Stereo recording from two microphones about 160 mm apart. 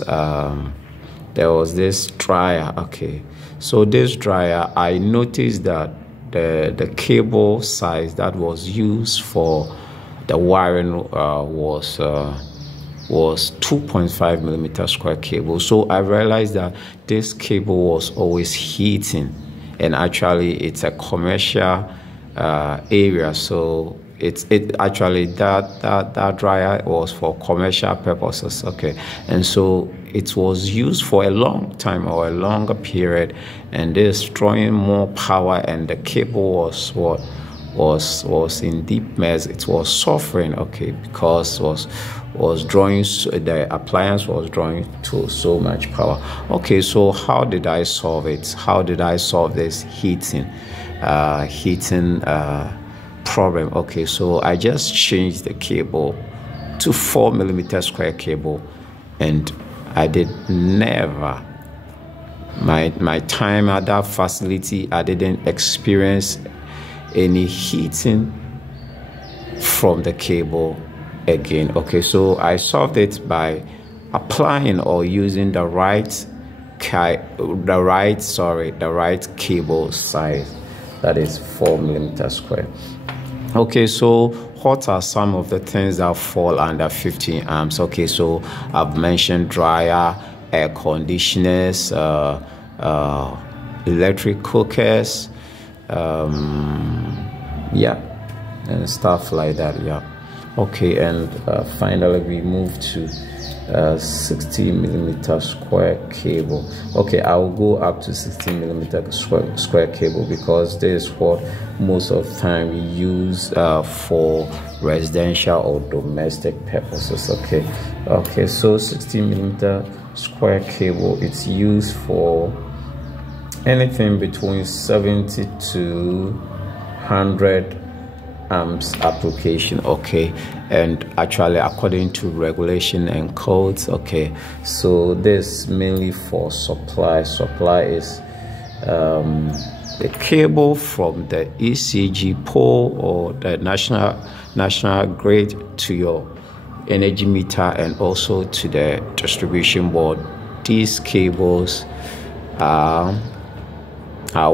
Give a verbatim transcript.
um, there was this dryer. Okay, so this dryer, I noticed that the the cable size that was used for the wiring uh, was uh, was two point five millimeter square cable. So I realized that this cable was always heating, and actually it's a commercial uh, area, so it's it actually that that that dryer was for commercial purposes. Okay, and so it was used for a long time or a longer period, and this drawing more power, and the cable was what was was in deep mess. It was suffering, okay, because it was was drawing, the appliance was drawing to so much power. Okay, so how did I solve it? How did I solve this heating uh heating uh problem? Okay, so I just changed the cable to four millimeter square cable, and I did never my my time at that facility, I didn't experience any heating from the cable again. Okay, so I solved it by applying or using the right the right sorry the right cable size, that is four millimeter square. Okay, so what are some of the things that fall under fifteen amps? Okay, so I've mentioned dryer, air conditioners, uh, uh, electric cookers, um, yeah, and stuff like that. Yeah. Okay, and uh, finally we move to uh, sixty millimeter square cable. Okay, I will go up to sixty millimeter square, square cable because this is what most of the time we use uh, for residential or domestic purposes. Okay, okay, so sixty millimeter square cable, it's used for anything between seventy to one hundred amps application. Okay, and actually according to regulation and codes. Okay, so this mainly for supply. Supply is um, the cable from the E C G pole or the national national grid to your energy meter, and also to the distribution board. These cables are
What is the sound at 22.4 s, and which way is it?
Speech, centre (ahead or behind).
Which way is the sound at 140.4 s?
Centre (ahead or behind).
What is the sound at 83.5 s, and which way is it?
Speech, 5° right (ahead or behind).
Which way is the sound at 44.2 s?
10° right (ahead or behind).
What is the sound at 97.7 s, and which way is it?
Speech, 25° right (ahead or behind).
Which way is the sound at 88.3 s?
Centre (ahead or behind).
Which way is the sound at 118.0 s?
15° right (ahead or behind).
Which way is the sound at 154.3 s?
5° left (ahead or behind).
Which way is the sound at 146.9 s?
30° left (ahead or behind).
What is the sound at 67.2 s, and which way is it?
Speech, centre (ahead or behind).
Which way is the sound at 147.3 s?
10° left (ahead or behind).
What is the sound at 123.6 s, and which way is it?
Speech, 20° right (ahead or behind).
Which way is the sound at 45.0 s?
20° right (ahead or behind).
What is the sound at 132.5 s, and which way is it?
Speech, centre (ahead or behind).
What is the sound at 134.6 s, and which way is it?
Speech, 25° right (ahead or behind).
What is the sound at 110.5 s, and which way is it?
Speech, 20° right (ahead or behind).